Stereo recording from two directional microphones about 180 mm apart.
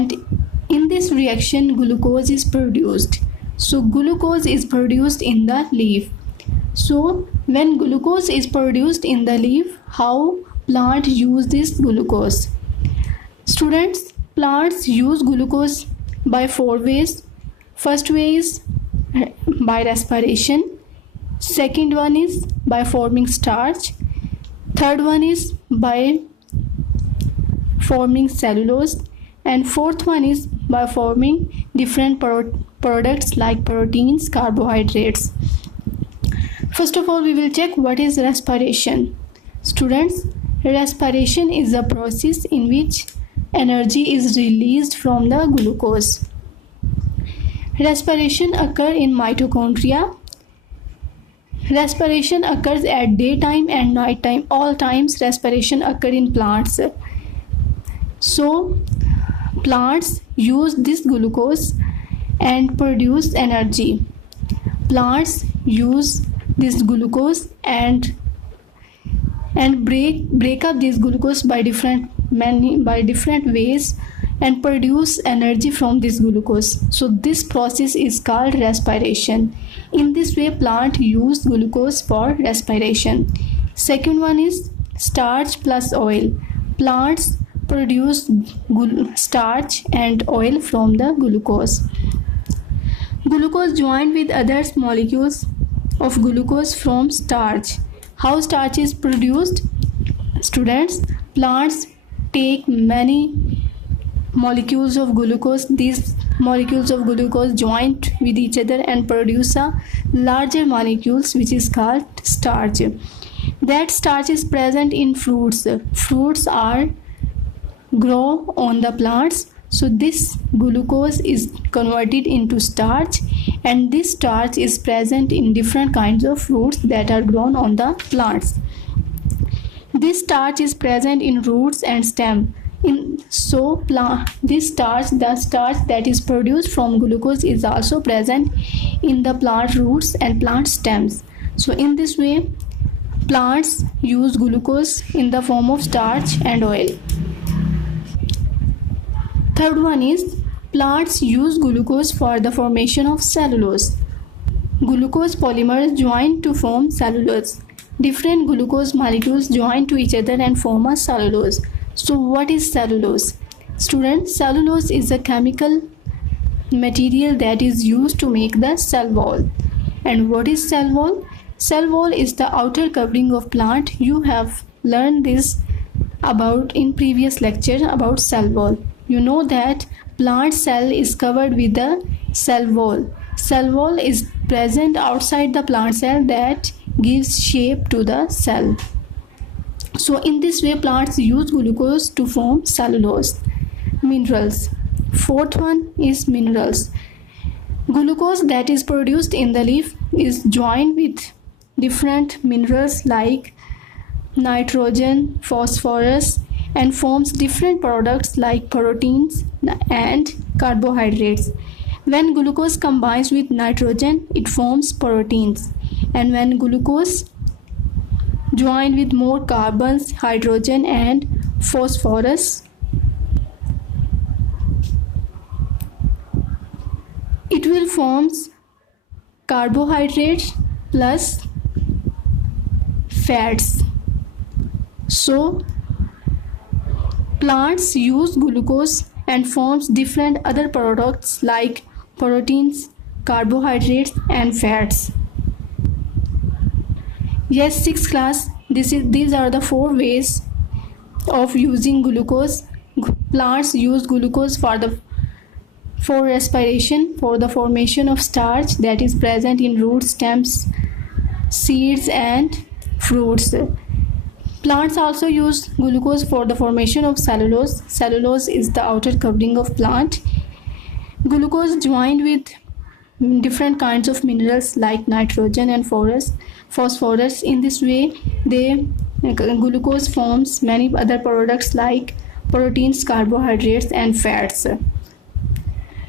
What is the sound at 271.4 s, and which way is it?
A woman's voice, 60° left (ahead or behind).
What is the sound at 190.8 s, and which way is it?
A woman's voice, 45° left (ahead or behind).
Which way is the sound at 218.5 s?
60° left (ahead or behind).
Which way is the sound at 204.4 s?
55° left (ahead or behind).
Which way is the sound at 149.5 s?
45° left (ahead or behind).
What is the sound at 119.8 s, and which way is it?
A woman's voice, 45° left (ahead or behind).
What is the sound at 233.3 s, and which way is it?
A woman's voice, 55° left (ahead or behind).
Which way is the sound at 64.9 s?
40° left (ahead or behind).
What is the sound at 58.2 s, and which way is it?
A woman's voice, 45° left (ahead or behind).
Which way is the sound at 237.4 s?
60° left (ahead or behind).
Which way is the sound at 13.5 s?
40° left (ahead or behind).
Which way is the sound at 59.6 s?
45° left (ahead or behind).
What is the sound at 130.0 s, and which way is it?
A woman's voice, 60° left (ahead or behind).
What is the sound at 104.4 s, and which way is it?
Speech, 55° left (ahead or behind).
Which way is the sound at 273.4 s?
55° left (ahead or behind).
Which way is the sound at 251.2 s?
45° left (ahead or behind).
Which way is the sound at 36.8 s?
40° left (ahead or behind).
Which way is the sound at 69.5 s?
45° left (ahead or behind).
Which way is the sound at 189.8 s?
50° left (ahead or behind).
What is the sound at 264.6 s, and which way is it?
Speech, 45° left (ahead or behind).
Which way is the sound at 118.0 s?
45° left (ahead or behind).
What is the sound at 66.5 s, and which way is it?
A woman's voice, 45° left (ahead or behind).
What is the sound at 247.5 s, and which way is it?
A woman's voice, 50° left (ahead or behind).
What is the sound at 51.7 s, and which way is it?
A woman's voice, 45° left (ahead or behind).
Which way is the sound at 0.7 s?
45° left (ahead or behind).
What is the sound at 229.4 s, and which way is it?
A woman's voice, 55° left (ahead or behind).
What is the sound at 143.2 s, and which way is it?
Speech, 55° left (ahead or behind).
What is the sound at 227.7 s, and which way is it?
A woman's voice, 50° left (ahead or behind).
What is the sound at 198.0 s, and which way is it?
A woman's voice, 45° left (ahead or behind).